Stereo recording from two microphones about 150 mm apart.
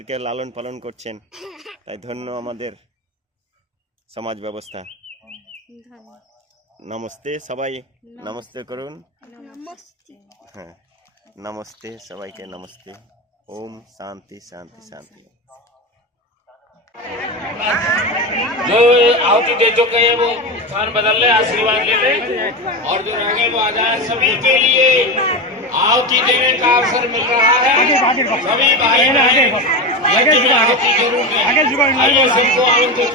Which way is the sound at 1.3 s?
Centre (ahead or behind).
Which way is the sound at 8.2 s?
30° right (ahead or behind).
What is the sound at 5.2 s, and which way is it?
Bird, 10° left (ahead or behind).